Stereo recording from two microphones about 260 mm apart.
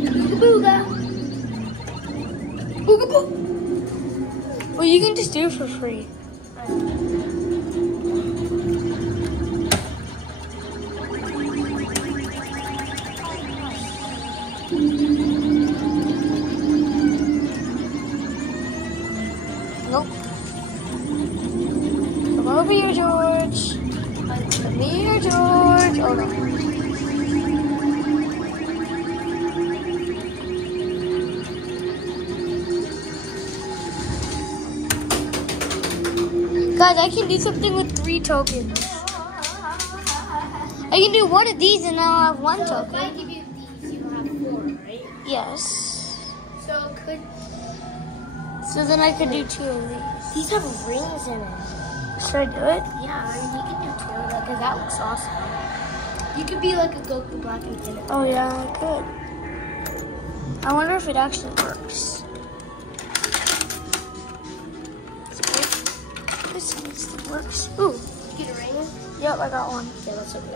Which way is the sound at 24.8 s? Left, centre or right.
Left.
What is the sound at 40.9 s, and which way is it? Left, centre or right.
A woman's voice, left.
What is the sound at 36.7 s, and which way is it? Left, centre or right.
Speech, centre.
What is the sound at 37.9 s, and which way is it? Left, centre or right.
Speech, centre.